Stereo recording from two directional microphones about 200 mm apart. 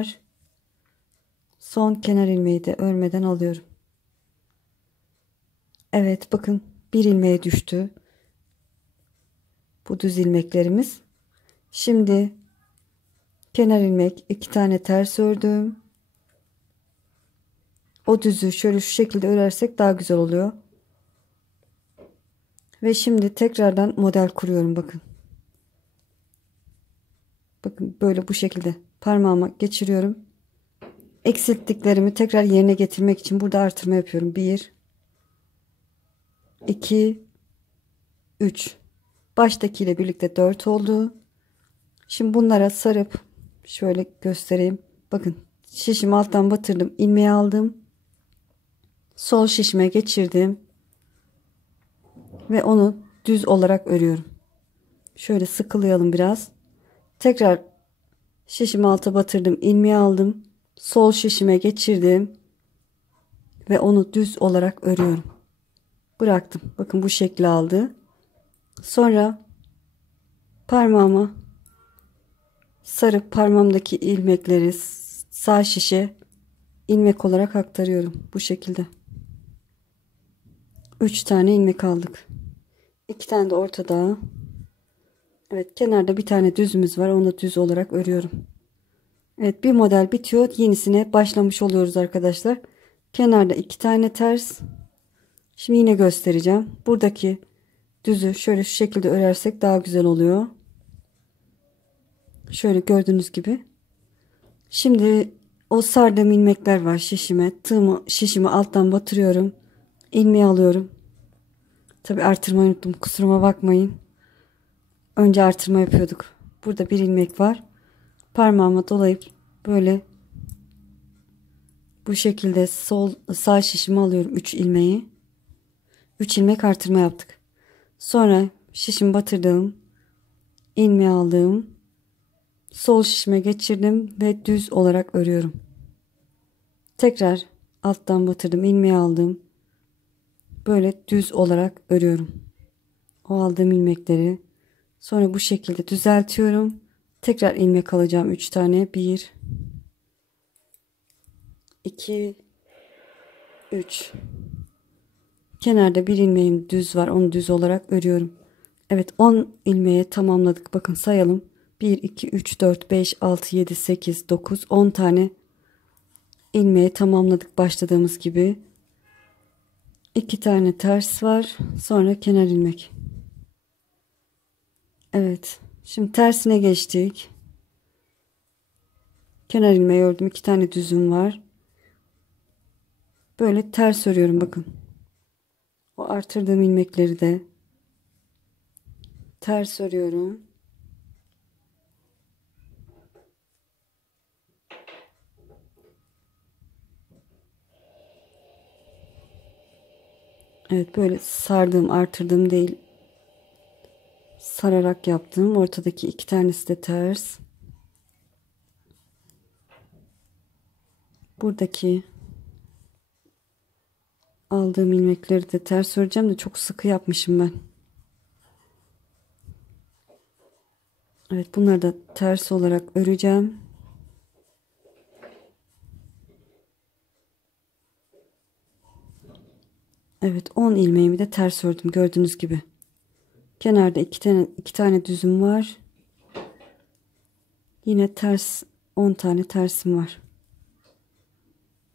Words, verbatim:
Son kenar ilmeği de örmeden alıyorum. Evet, bakın bir ilmeğe düştü bu düz ilmeklerimiz. Şimdi kenar ilmek, iki tane ters ördüm. O düzü şöyle şu şekilde örersek daha güzel oluyor. Ve şimdi tekrardan model kuruyorum, bakın. Bakın böyle bu şekilde parmağıma geçiriyorum. Eksilttiklerimi tekrar yerine getirmek için burada artırma yapıyorum. bir iki üç. Baştaki ile birlikte dört oldu. Şimdi bunlara sarıp şöyle göstereyim. Bakın şişimi alttan batırdım. İlmeği aldım. Sol şişime geçirdim. Ve onu düz olarak örüyorum. Şöyle sıkılayalım biraz. Tekrar şişimi alta batırdım. İlmeği aldım. Sol şişime geçirdim. Ve onu düz olarak örüyorum. Bıraktım. Bakın bu şekli aldı. Sonra parmağıma sarıp parmağımdaki ilmekleri sağ şişe ilmek olarak aktarıyorum. Bu şekilde. üç tane ilmek aldık. iki tane de ortada. Evet, kenarda bir tane düzümüz var. Onu da düz olarak örüyorum. Evet, bir model bitiyor. Yenisine başlamış oluyoruz arkadaşlar. Kenarda iki tane ters. Şimdi yine göstereceğim. Buradaki düzü şöyle şu şekilde örersek daha güzel oluyor. Şöyle gördüğünüz gibi. Şimdi o sardığım ilmekler var şişime. Tığımı, şişimi alttan batırıyorum. İlmeği alıyorum. Tabi artırmayı unuttum. Kusuruma bakmayın. Önce artırma yapıyorduk. Burada bir ilmek var. Parmağıma dolayıp böyle bu şekilde sol sağ şişimi alıyorum. üç ilmeği. üç ilmek artırma yaptık. Sonra şişimi batırdım. İlmeği aldım. Sol şişime geçirdim ve düz olarak örüyorum. Tekrar alttan batırdım. İlmeği aldım. Böyle düz olarak örüyorum. O aldığım ilmekleri sonra bu şekilde düzeltiyorum. Tekrar ilmek alacağım. üç tane. bir iki üç. Kenarda bir ilmeğim düz var. Onu düz olarak örüyorum. Evet, on ilmeğe tamamladık. Bakın sayalım. bir iki üç dört beş altı yedi sekiz dokuz on tane ilmeğe tamamladık başladığımız gibi. iki tane ters var. Sonra kenar ilmek. Evet. Şimdi tersine geçtik. Kenar ilmeği ördüm. iki tane düzüm var. Böyle ters örüyorum, bakın. O artırdığım ilmekleri de ters örüyorum. Evet, böyle sardığım, artırdığım değil, sararak yaptım. Ortadaki iki tanesi de ters. Buradaki aldığım ilmekleri de ters öreceğim de çok sıkı yapmışım ben. Evet, bunları da ters olarak öreceğim. Evet, on ilmeğimi de ters ördüm gördüğünüz gibi. Kenarda iki tane iki tane düzüm var. Yine ters on tane tersim var.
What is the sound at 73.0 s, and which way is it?
Speech, 20° left (ahead or behind).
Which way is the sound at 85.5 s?
20° left (ahead or behind).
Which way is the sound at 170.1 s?
20° left (ahead or behind).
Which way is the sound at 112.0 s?
20° left (ahead or behind).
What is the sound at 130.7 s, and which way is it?
Speech, 20° left (ahead or behind).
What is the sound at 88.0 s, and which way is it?
Speech, 20° left (ahead or behind).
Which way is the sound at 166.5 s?
20° left (ahead or behind).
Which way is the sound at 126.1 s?
20° left (ahead or behind).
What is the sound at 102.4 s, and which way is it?
Speech, 20° left (ahead or behind).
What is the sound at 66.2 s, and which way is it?
Speech, 15° left (ahead or behind).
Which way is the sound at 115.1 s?
20° left (ahead or behind).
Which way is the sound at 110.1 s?
15° left (ahead or behind).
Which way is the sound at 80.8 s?
20° left (ahead or behind).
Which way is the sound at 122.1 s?
20° left (ahead or behind).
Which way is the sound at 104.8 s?
20° left (ahead or behind).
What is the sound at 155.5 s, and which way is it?
Speech, 20° left (ahead or behind).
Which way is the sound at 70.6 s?
20° left (ahead or behind).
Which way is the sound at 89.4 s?
20° left (ahead or behind).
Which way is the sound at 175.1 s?
15° left (ahead or behind).